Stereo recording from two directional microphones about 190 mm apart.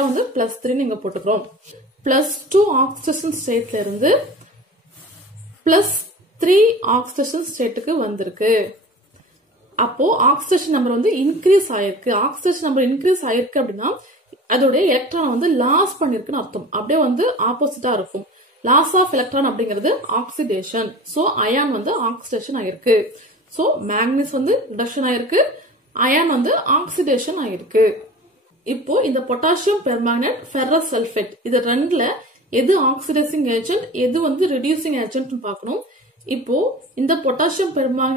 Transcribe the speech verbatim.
வந்து plus three நீங்க போட்டுக்கிறோம். பிளஸ் டூ ஆக்சிடேஷன் ஸ்டேட்ல இருந்து பிளஸ் த்ரீ ஆக்சிடேஷன் ஸ்டேட்டுக்கு வந்திருக்கு. அப்போ ஆக்சிடேஷன் நம்பர் வந்து இன்க்ரீஸ் ஆயிருக்கு. ஆக்சிடேஷன் நம்பர் இன்க்ரீஸ் ஆயிருக்கு அப்படின்னா அதோடைய எலக்ட்ரான் வந்து லாஸ் பண்ணிருக்குன்னு அர்த்தம். அப்படியே வந்து ஆப்போசிட்டா இருக்கும். லாஸ் ஆஃப் எலக்ட்ரான் அப்படிங்கிறது ஆக்சிடேஷன். சோ அயான் வந்து ஆக்சிடேஷன் ஆயிருக்கு. சோ மேக்னீஸ் வந்து ரிடக்ஷன் ஆயிருக்கு, அயான் வந்து ஆக்சிடேஷன் ஆயிருக்கு. இப்போ இந்த பொட்டாசியம் பெர்மாங்கனேட், ஃபெரஸ் சல்பேட் இது ரெண்டுல எது ஆக்சிடைசிங் ஏஜென்ட் எது வந்து ரிடியூசிங் ஏஜென்ட் பார்க்கணும். இப்போ இந்த பொட்டாசியம் பெர்மாங்கனேட்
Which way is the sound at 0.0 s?
45° right (ahead or behind).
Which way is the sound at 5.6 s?
45° right (ahead or behind).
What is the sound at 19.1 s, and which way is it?
Speech, 40° right (ahead or behind).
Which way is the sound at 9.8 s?
45° right (ahead or behind).